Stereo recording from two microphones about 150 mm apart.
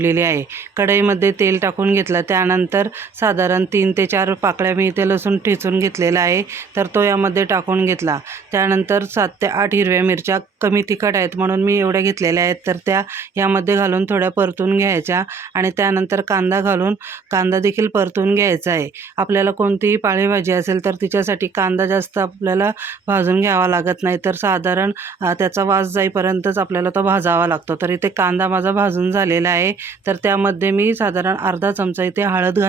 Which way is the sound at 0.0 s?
15° right (ahead or behind).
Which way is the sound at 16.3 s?
15° right (ahead or behind).